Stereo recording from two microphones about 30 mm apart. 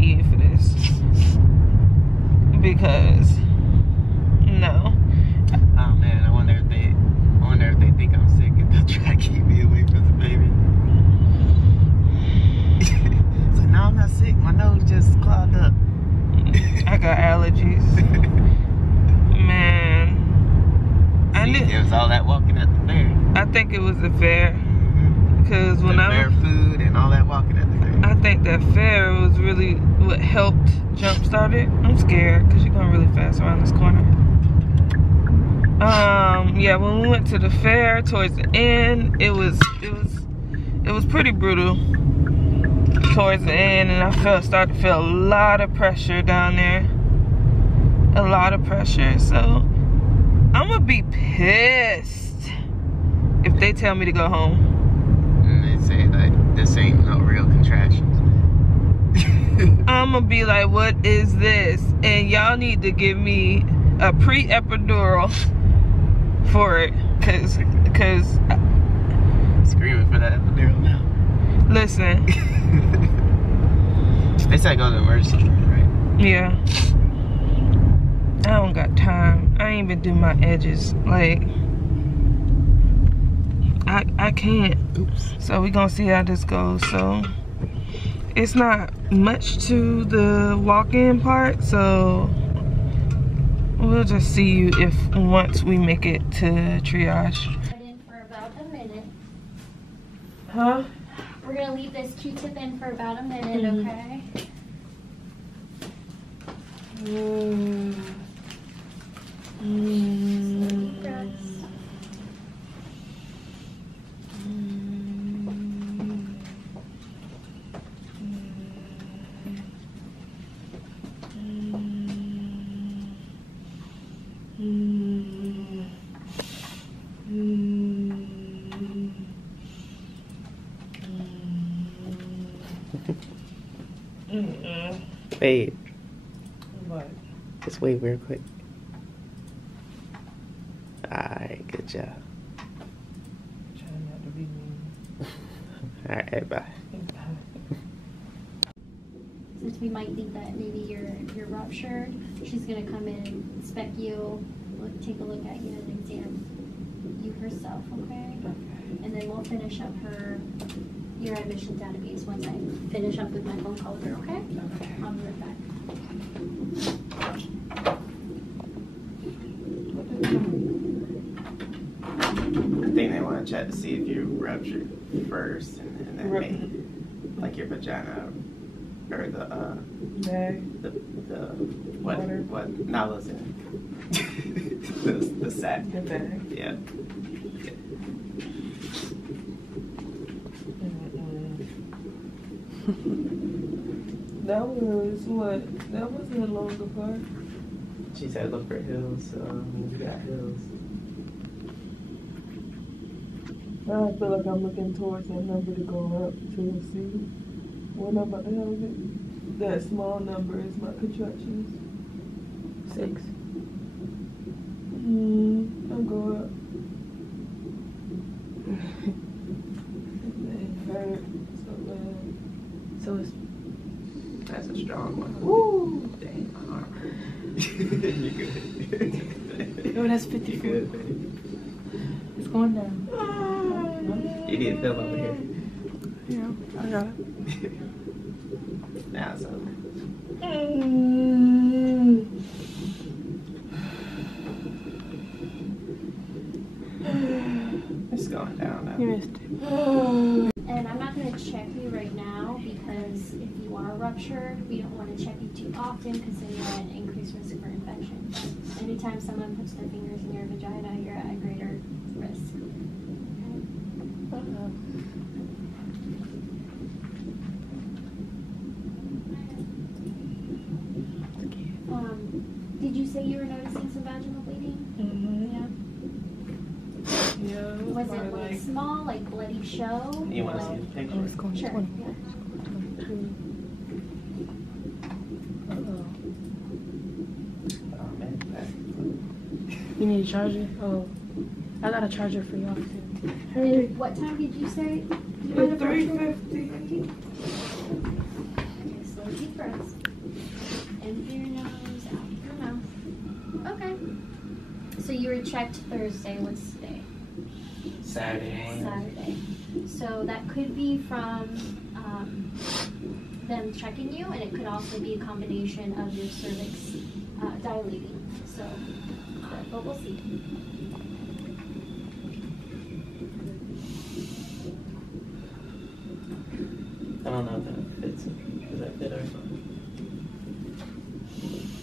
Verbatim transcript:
here for this. Because, no. Oh man, I wonder if they, I wonder if they think I'm sick and they'll try to keep me away from the baby. So no, I'm not sick. My nose just clogged up. I got allergies. Man. I knew it was all that walking at the fair. I think it was the fair. Because mm-hmm. when I fair food and all that walking at the fair. I think that fair was really what helped jumpstart it. I'm scared because you're going really fast around this corner. Um, yeah, when we went to the fair towards the end, it was it was it was pretty brutal towards the end, and I felt started to feel a lot of pressure down there. A lot of pressure. So I'm gonna be pissed if they tell me to go home. And they say like this ain't no real contractions. I'm gonna be like, what is this? And y'all need to give me a pre-epidural for it, cause, cause screaming for that epidural now. Listen, they said go to the emergency room, right? Yeah. I don't got time. I ain't even do my edges. Like, I I can't. Oops. So we gonna see how this goes. So it's not much to the walk-in part. So we'll just see you if once we make it to triage. In for about a minute. Huh? We're gonna leave this Q-tip in for about a minute, mm-hmm. okay? Mm. Mm. Babe. What? Just wait real quick. Alright, good job. Trying not to be mean. Alright, bye. Since we might think that maybe you're you're ruptured, she's gonna come in and inspect you, look, take a look at you and examine you herself, okay? Okay. And then we'll finish up her your admission database once I finish up with my phone call with her, okay? Okay. I'll be right back. I think they want to check to see if you're ruptured first, and, and then maybe like your vagina or the uh, bag, the the what water. what? Now listen, the the sack. The bag. Yeah. yeah. That was what? That wasn't long apart. She said look for hills, so um, we got hills. Now I feel like I'm looking towards that number to go up to see what number the hell is it? That small number is my contractions. Six. Hmm, I'll go up. It hurt so bad. So it's that's a strong one. Woo! Dang, my arm. You're good. No, that's fifty-four. You're good, baby. It's going down. Oh, you need a pill over here. Yeah, I got it. Now it's over. Mm. It's going down now. You missed it. And I'm not going to check you right now because if you are ruptured, we don't want to check you too often because then you're at increased risk for infection. Anytime someone puts their fingers in your vagina, you're at a greater risk. Uh-oh. Um, did you say you were noticing some vaginal bleeding? Mm-hmm. Yeah. Yeah, it was was it like, like small, like bloody show? You want to see the picture? It's going sure. twenty. Yeah. Uh-oh. Oh, man. You need a charger? Oh. I got a charger for y'all too. Hey. What time did you say? At three fifty. Okay, slow deep breaths. In through your nose, out through your mouth. Okay. So you were checked Thursday. What's today? Saturday. Saturday. So that could be from um, them checking you, and it could also be a combination of your cervix uh, dilating. So, but we'll see. I don't know if that fits. Does that fit or something?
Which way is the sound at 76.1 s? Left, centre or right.
Centre.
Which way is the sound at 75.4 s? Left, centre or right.
Centre.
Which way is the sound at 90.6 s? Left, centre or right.
Centre.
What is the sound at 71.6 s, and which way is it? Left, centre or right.
Vehicle, centre.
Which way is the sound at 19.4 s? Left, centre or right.
Centre.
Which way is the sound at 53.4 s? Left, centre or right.
Centre.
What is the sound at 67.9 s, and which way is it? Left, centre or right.
Speech, centre.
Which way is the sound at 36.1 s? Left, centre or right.
Centre.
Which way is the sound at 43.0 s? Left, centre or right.
Centre.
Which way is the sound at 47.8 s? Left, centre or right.
Centre.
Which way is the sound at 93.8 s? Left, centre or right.
Centre.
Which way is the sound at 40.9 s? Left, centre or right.
Centre.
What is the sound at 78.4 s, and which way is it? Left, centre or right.
Speech, centre.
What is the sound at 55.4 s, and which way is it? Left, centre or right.
Vehicle, right.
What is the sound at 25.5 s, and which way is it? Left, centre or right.
Vehicle, centre.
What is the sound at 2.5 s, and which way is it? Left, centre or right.
Vehicle, centre.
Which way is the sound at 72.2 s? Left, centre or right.
Right.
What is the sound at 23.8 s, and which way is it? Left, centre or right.
Speech, centre.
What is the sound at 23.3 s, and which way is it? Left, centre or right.
Vehicle, centre.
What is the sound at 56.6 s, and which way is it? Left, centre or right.
Speech, right.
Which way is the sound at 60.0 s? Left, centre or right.
Centre.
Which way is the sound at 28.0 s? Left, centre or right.
Centre.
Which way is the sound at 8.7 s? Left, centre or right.
Right.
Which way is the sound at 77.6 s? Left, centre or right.
Centre.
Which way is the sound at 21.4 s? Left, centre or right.
Centre.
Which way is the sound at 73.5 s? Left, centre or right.
Centre.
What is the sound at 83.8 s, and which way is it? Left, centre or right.
Speech, centre.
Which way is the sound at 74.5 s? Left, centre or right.
Right.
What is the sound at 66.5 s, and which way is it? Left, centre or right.
Speech, centre.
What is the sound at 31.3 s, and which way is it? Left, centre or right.
Speech, centre.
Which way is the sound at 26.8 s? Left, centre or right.
Right.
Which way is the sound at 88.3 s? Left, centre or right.
Centre.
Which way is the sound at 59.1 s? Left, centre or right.
Right.